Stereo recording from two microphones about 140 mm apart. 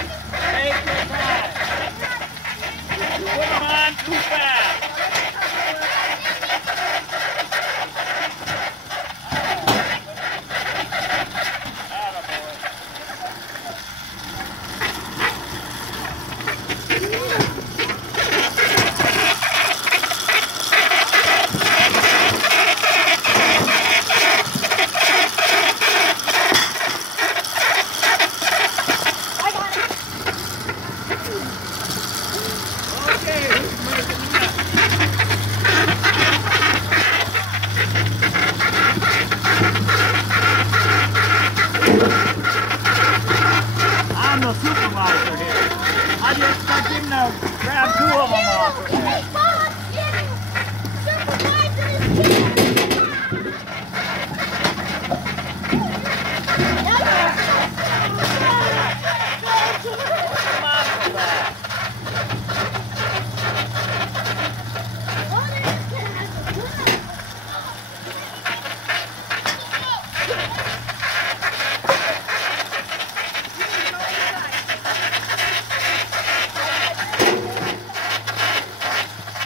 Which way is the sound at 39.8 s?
20° right (ahead or behind).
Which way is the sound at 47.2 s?
15° right (ahead or behind).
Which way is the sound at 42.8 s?
10° right (ahead or behind).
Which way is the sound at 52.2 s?
90° right.